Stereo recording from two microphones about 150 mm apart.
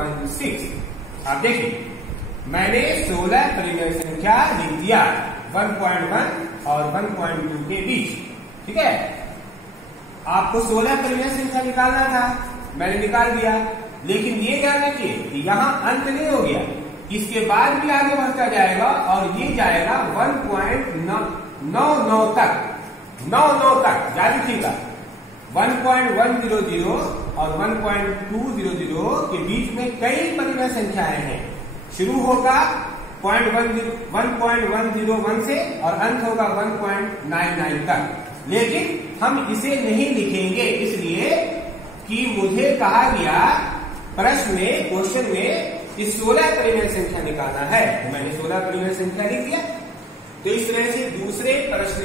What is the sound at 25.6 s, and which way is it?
A man's voice, 20° left (ahead or behind).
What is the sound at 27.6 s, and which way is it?
A woman's voice, centre (ahead or behind).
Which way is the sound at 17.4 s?
Centre (ahead or behind).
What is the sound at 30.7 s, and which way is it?
A man's voice, 20° left (ahead or behind).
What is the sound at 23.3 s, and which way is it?
A man's voice, 20° left (ahead or behind).